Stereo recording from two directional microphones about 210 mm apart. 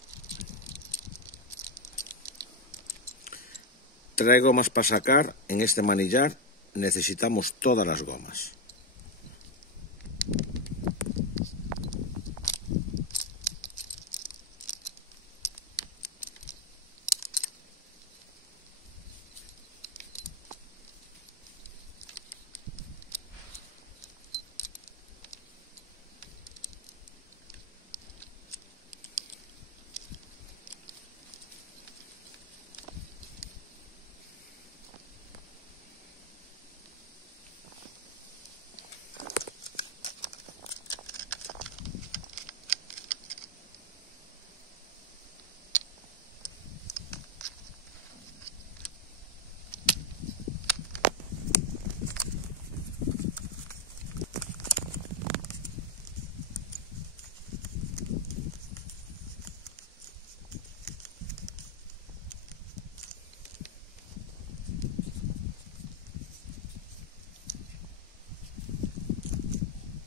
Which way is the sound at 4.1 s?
40° left (ahead or behind).